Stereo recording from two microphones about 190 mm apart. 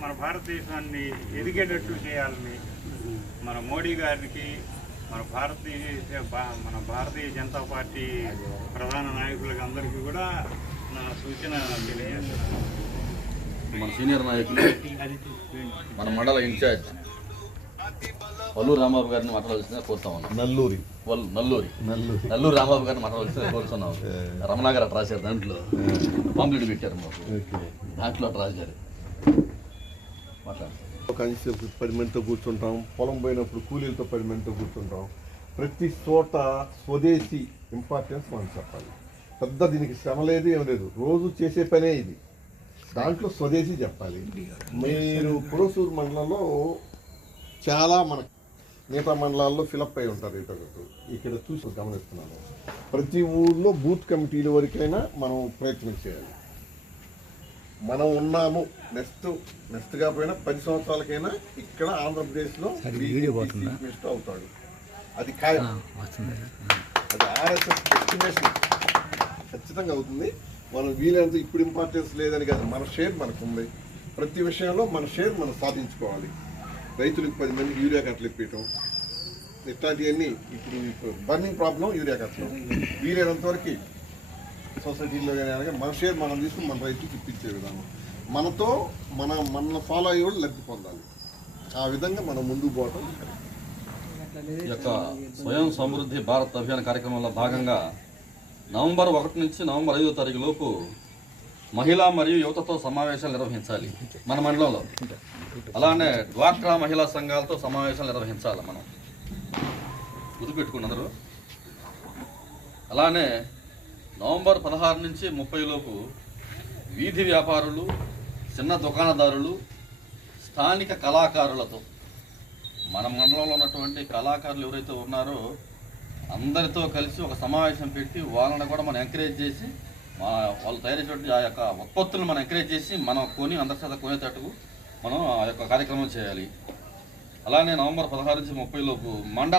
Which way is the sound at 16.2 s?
70° right (ahead or behind).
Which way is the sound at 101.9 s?
Centre (ahead or behind).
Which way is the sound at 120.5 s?
20° right (ahead or behind).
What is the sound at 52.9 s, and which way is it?
Speech, 30° left (ahead or behind).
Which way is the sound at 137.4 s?
10° right (ahead or behind).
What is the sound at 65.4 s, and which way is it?
Speech, 5° left (ahead or behind).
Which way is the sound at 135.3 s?
10° right (ahead or behind).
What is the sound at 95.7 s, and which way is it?
A man's voice, 10° right (ahead or behind).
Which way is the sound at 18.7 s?
30° left (ahead or behind).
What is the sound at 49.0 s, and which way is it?
Speech, 15° left (ahead or behind).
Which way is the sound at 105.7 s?
10° right (ahead or behind).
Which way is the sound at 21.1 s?
10° left (ahead or behind).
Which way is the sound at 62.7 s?
35° right (ahead or behind).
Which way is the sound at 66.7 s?
10° right (ahead or behind).